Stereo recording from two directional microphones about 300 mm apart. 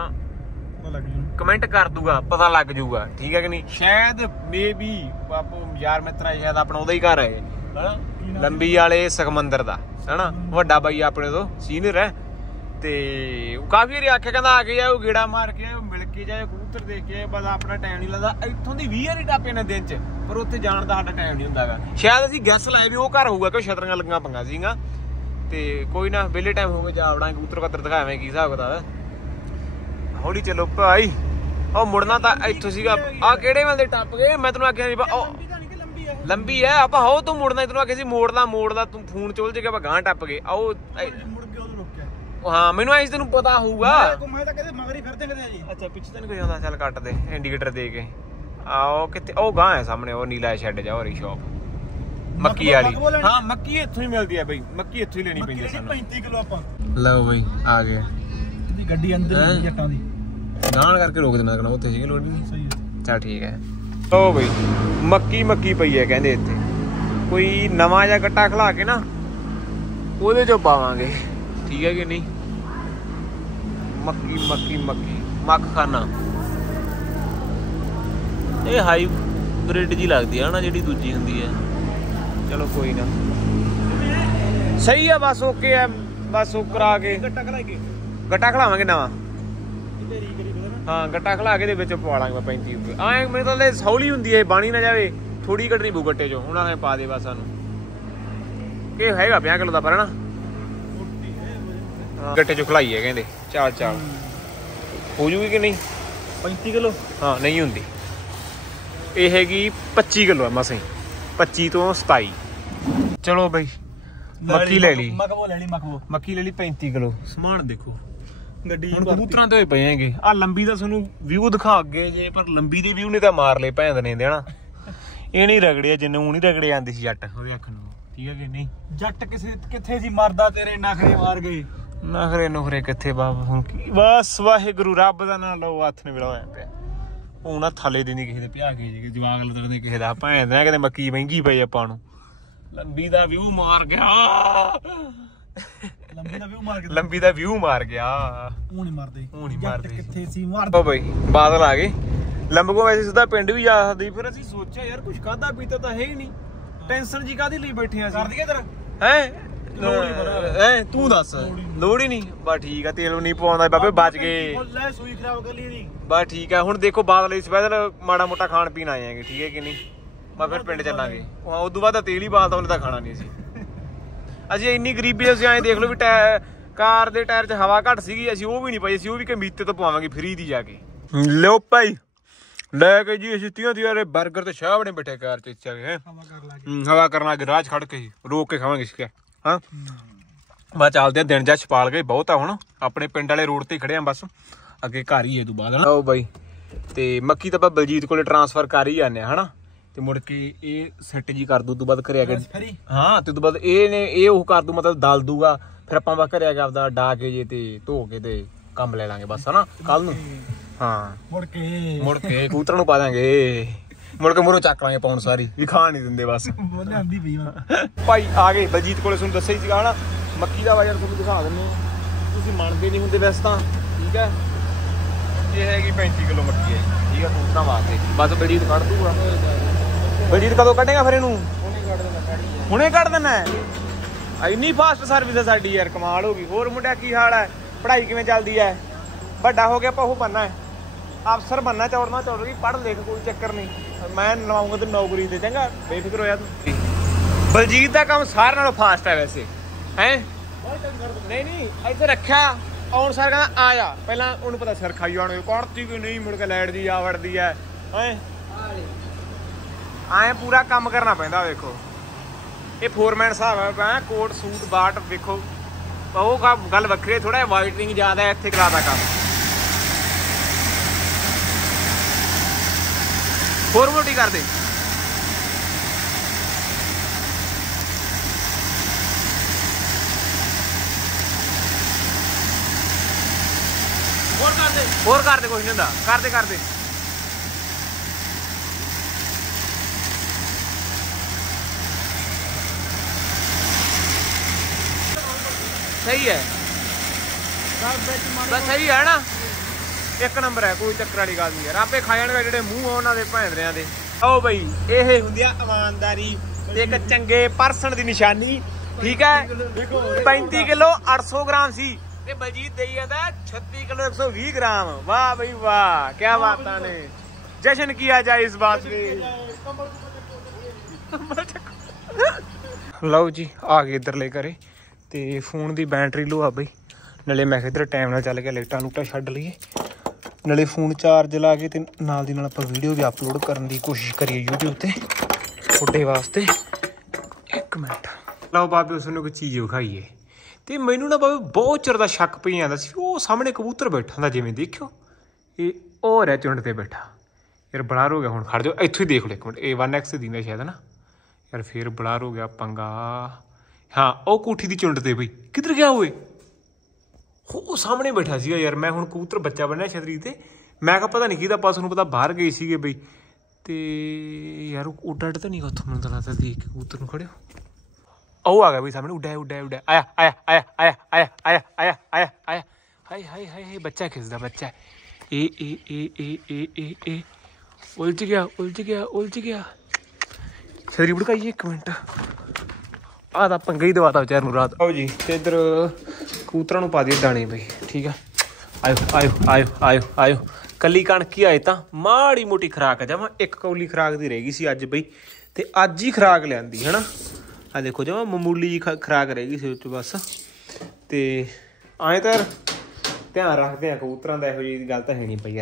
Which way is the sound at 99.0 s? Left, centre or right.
Centre.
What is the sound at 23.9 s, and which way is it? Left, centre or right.
Speech, centre.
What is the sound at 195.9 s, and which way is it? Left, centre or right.
A man's voice, centre.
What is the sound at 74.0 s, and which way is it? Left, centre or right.
Speech, centre.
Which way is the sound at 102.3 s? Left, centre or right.
Centre.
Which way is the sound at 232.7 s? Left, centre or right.
Centre.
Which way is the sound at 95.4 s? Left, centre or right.
Centre.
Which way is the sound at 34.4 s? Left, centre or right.
Centre.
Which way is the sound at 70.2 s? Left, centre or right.
Centre.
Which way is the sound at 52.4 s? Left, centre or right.
Centre.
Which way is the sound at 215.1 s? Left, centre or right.
Centre.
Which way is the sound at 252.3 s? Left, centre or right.
Centre.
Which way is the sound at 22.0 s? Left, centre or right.
Centre.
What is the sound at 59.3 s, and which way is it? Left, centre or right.
Speech, centre.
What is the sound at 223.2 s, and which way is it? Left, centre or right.
Speech, centre.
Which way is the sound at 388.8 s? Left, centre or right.
Centre.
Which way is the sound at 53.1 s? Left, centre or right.
Centre.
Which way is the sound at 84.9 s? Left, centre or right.
Centre.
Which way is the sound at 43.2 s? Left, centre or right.
Centre.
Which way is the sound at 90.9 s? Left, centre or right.
Centre.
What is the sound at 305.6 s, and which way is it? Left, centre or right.
A man's voice, right.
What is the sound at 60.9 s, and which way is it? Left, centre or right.
Speech, centre.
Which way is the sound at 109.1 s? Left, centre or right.
Centre.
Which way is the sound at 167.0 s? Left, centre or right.
Centre.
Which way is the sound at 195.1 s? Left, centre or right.
Centre.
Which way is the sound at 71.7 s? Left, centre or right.
Centre.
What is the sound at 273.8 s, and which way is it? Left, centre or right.
Speech, centre.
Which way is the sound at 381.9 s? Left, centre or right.
Centre.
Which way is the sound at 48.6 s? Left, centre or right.
Centre.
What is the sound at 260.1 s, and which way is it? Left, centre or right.
Speech, centre.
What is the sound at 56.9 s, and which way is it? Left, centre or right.
Speech, centre.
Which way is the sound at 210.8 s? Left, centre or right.
Centre.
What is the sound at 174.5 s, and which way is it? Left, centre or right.
A man's voice, centre.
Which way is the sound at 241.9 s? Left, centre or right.
Centre.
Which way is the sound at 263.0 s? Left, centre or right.
Centre.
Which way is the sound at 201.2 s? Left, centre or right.
Left.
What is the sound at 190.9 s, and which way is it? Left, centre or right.
Speech, centre.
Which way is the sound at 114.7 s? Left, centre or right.
Centre.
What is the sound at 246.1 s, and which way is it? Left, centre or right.
Speech, centre.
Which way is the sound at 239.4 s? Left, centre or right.
Centre.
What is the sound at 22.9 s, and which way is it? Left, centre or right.
A man's voice, centre.